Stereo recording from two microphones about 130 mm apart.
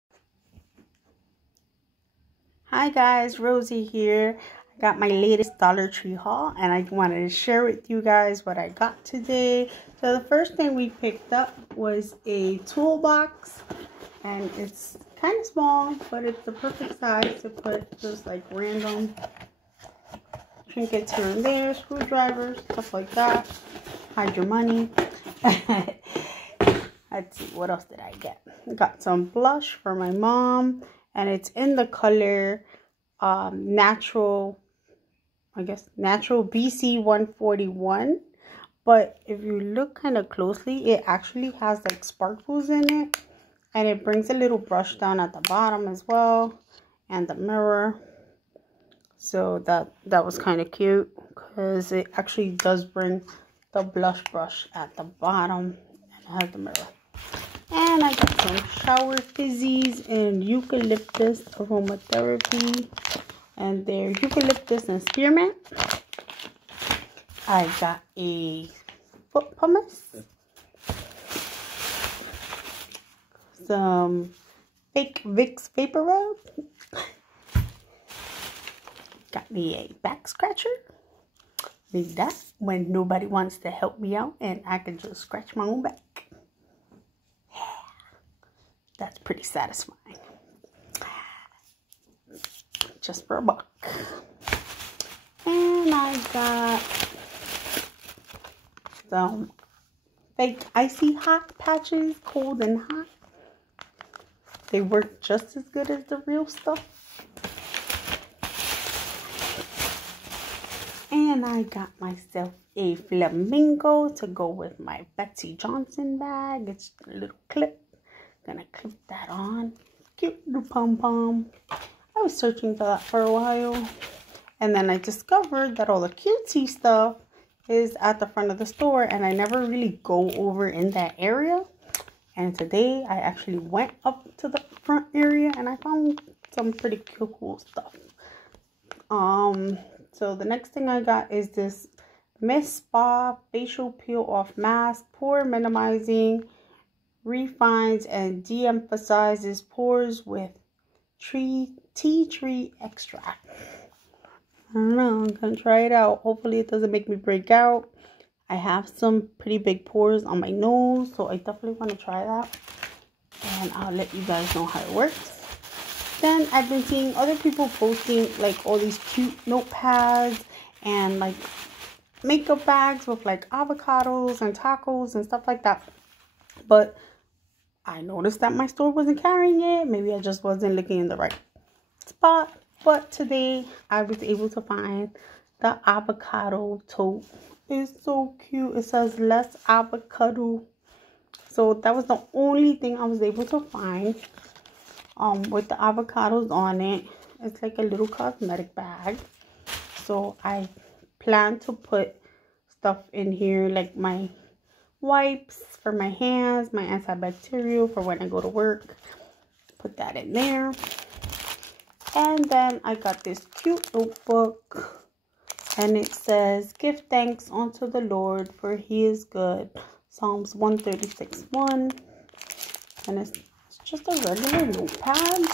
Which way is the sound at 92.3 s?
15° left (ahead or behind).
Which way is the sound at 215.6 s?
40° left (ahead or behind).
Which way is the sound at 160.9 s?
25° left (ahead or behind).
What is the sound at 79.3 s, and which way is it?
Speech, 20° left (ahead or behind).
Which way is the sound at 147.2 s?
25° left (ahead or behind).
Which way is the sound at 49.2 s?
15° left (ahead or behind).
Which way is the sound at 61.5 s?
45° left (ahead or behind).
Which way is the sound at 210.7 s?
35° right (ahead or behind).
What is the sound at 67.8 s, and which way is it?
Speech, 20° left (ahead or behind).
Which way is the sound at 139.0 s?
25° left (ahead or behind).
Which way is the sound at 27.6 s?
20° left (ahead or behind).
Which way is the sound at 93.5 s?
20° left (ahead or behind).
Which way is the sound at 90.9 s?
25° left (ahead or behind).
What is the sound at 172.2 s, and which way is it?
Speech, 20° left (ahead or behind).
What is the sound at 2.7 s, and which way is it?
Speech, 15° left (ahead or behind).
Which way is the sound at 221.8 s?
50° left (ahead or behind).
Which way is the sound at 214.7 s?
25° left (ahead or behind).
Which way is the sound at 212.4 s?
20° left (ahead or behind).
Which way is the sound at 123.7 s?
Centre (ahead or behind).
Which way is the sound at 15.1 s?
25° left (ahead or behind).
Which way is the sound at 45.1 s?
25° left (ahead or behind).